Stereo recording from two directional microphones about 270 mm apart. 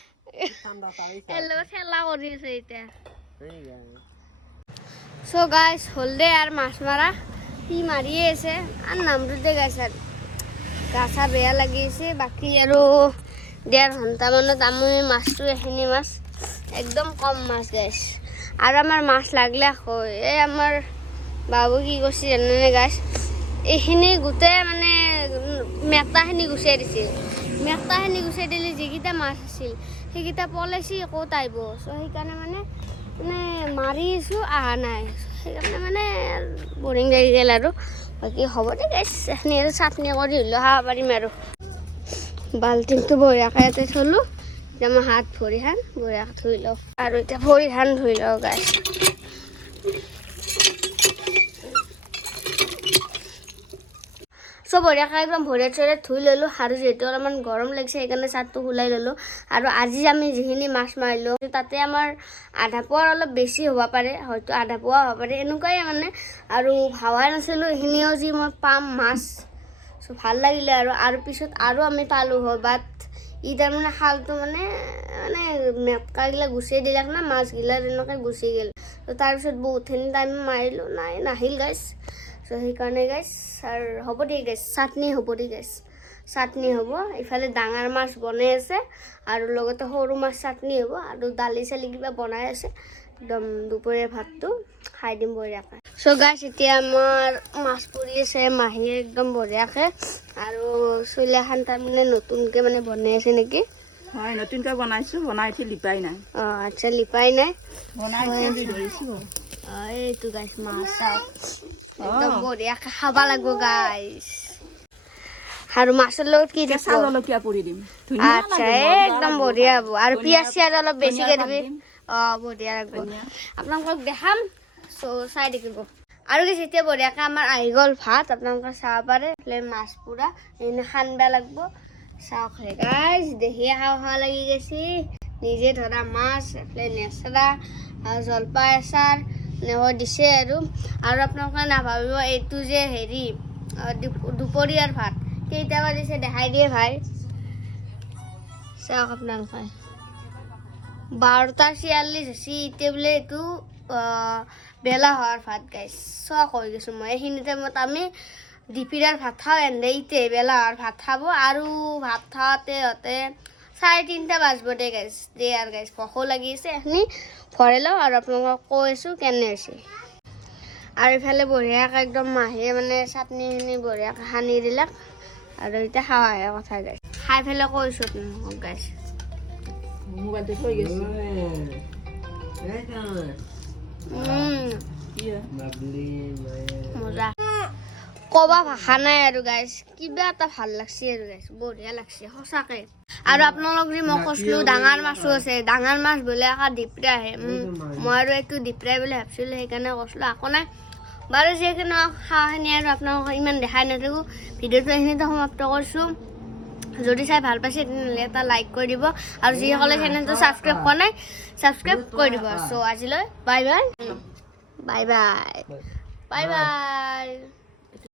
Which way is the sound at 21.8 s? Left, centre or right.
Centre.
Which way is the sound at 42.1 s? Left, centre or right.
Centre.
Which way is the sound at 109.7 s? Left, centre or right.
Centre.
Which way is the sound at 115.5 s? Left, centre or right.
Centre.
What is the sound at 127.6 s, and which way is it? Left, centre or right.
Speech, centre.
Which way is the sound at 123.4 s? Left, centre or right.
Centre.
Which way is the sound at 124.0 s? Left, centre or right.
Centre.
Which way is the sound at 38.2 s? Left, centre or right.
Centre.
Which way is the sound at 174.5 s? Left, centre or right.
Centre.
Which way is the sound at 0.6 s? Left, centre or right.
Left.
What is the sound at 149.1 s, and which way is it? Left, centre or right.
A woman's voice, centre.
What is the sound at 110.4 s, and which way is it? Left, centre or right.
A child's voice, centre.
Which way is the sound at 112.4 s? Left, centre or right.
Centre.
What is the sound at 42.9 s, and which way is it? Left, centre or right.
A woman's voice, centre.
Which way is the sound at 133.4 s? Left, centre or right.
Right.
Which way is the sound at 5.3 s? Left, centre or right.
Centre.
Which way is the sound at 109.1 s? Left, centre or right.
Centre.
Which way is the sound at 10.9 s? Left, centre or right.
Centre.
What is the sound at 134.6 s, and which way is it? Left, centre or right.
A woman's voice, centre.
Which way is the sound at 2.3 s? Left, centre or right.
Centre.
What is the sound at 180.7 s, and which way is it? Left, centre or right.
Speech, centre.